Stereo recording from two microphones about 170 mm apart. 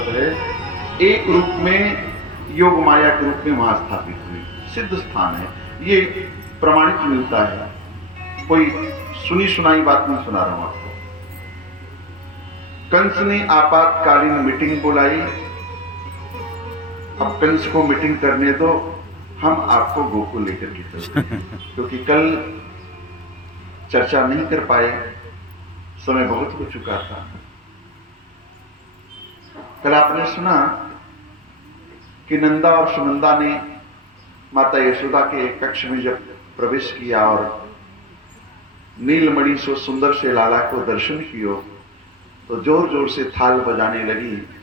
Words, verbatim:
एक रूप में योग माया के रूप में वहां स्थापित हुई, सिद्ध स्थान है, ये प्रमाणित मिलता है, कोई सुनी सुनाई बात नहीं सुना रहा हूं आपको। कंस ने आपातकालीन मीटिंग बुलाई, अब कंस को मीटिंग करने दो, हम आपको गोकुल लेकर के चलते हैं, क्योंकि कल चर्चा नहीं कर पाए, समय बहुत हो चुका था। कल आपने सुना कि नंदा और सुनंदा ने माता यशोदा के कक्ष में जब प्रवेश किया और नीलमणि सो सुंदर से लाला को दर्शन कियो, तो जोर जोर से थाल बजाने लगी।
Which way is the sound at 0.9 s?
40° right (ahead or behind).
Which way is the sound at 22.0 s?
40° right (ahead or behind).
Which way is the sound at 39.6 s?
40° right (ahead or behind).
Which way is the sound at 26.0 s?
40° right (ahead or behind).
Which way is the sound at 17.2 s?
40° right (ahead or behind).